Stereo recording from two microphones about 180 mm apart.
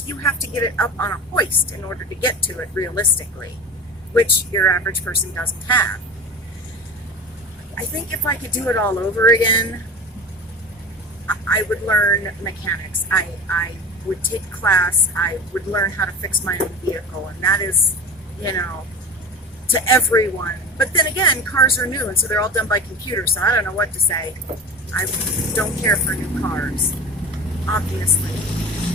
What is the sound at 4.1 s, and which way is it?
A woman's voice, 20° left (ahead or behind).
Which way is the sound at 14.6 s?
15° left (ahead or behind).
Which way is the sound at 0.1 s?
15° left (ahead or behind).